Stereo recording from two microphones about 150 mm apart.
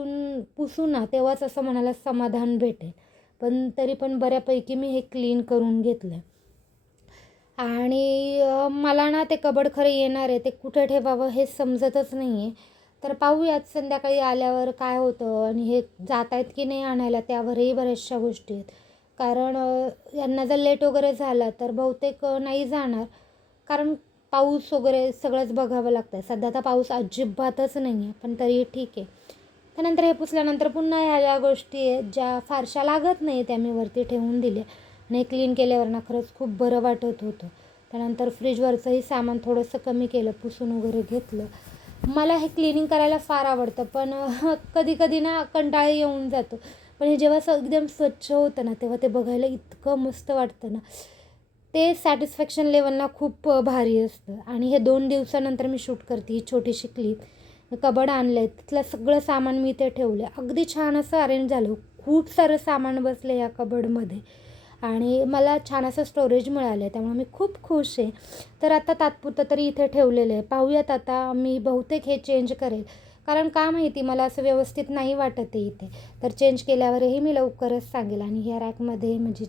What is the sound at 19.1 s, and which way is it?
A woman's voice, 35° right (ahead or behind).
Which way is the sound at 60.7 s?
30° right (ahead or behind).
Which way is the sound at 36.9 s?
5° right (ahead or behind).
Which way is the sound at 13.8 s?
30° right (ahead or behind).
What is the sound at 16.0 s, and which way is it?
A woman's voice, 35° right (ahead or behind).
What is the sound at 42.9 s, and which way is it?
A woman's voice, 30° right (ahead or behind).